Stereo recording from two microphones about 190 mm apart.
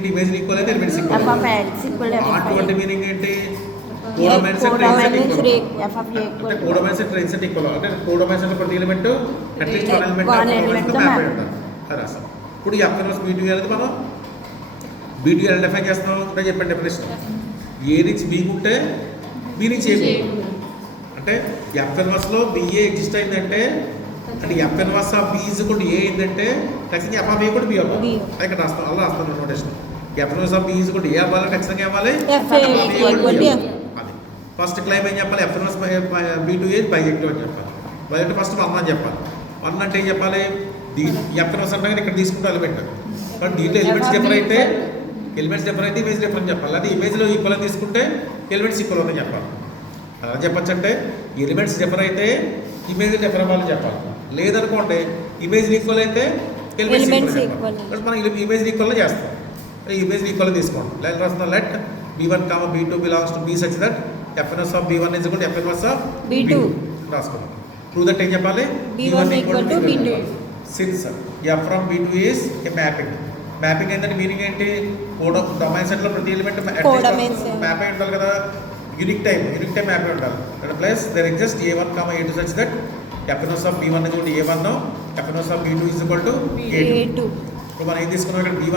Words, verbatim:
image equal అయితే elements equal f of x equal f of y అంటే meaning ఏంటి కోడోమైన్స్ అంటే f of a ఈక్వల్ కోడోమైన్స్ అంటే INCET equal అంటే కోడోమైన్స్ అంటే ప్రతి ఎలిమెంట్ అట్లీస్ట్ వన్ ఎలిమెంట్ కోడోమైన్స్ తో మ్యాప్ అయి ఉంటారు రాసాం ఇప్పుడు ఈ f inverse b to a అనేది మనం b to a ఐడెంటిఫై చేస్తాం అంటే చెప్పండి డెఫినిషన్ a నుంచి b ఉంటే b నుంచి a అంటే f ఇన్వర్స్ లో ba ఎగ్జిస్ట్ అయిందంటే అంటే f inverse of b is equal to a ఏంటంటే ఖచ్చితంగా f of a కూడా b అవ్వాలి అది ఇక్కడ రాస్తాం అలా రాస్తాం notation f inverse of b is equal to a అవ్వాలి ఖచ్చితంగా అవ్వాలి f a ఈక్వల్ టు అది ఫస్ట్ క్లైమ్ ఏం చెప్పాలి f inverse b to a bijective అని చెప్పాలి బైజెక్టివ్ ఫస్ట్ వన్ అని చెప్పాలి వన్ అంటే ఏం చెప్పాలి f ఇన్వర్స్ అంటే ఇక్కడ తీసుకుంటే ఎలిమెంట్ బట్ దీంట్లో ఎలిమెంట్స్ డిఫర్ అయితే ఎలిమెంట్స్ డిఫర్ అయితే ఇమేజ్ డిఫరెంట్ చెప్పాలి అది ఇమేజ్లో ఈక్వల్ అని తీసుకుంటే ఎలిమెంట్స్ ఈక్వల్ అని చెప్పాలి అలా చెప్పచ్చు అంటే ఎలిమెంట్స్ డిఫర్ అయితే ఇమేజ్ డిఫర్ అవ్వాలని చెప్పాలి లేదనుకోండి ఇమేజ్ ఈక్వల్ అయితే ఎలిమెంట్స్ ఈక్వల్ చెప్పాలి మనం ఇమేజ్ ఈక్వల్ చేస్తాం ఇమేజ్ ఈక్వల్ తీసుకోండి లెట్ రాస్తాం let b one comma b two belongs to b such that f inverse of b one is equal to f inverse of b two రాసుకోండి prove that ఏం చెప్పాలి b one equal to b two since f from b two is a mapping mapping ఏంటంటే meaning ఏంటి code domain set లో ప్రతి element map అయి ఉండాలి కదా unique time unique time map అయి ఉండాలి and plus there exist a one comma a two such that f inverse of b one is equal to a one f inverse of b two is equal to a two ఇప్పుడు మనం ఏం తీసుకున్నాం ఇక్కడ b one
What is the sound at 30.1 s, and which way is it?
Speech, 60° left (ahead or behind).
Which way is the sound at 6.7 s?
60° left (ahead or behind).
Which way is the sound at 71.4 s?
65° left (ahead or behind).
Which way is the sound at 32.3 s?
25° right (ahead or behind).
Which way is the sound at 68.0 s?
70° left (ahead or behind).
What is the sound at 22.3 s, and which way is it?
Speech, 55° left (ahead or behind).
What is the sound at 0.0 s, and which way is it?
A man's voice, 55° left (ahead or behind).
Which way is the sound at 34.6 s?
60° left (ahead or behind).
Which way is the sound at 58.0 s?
70° left (ahead or behind).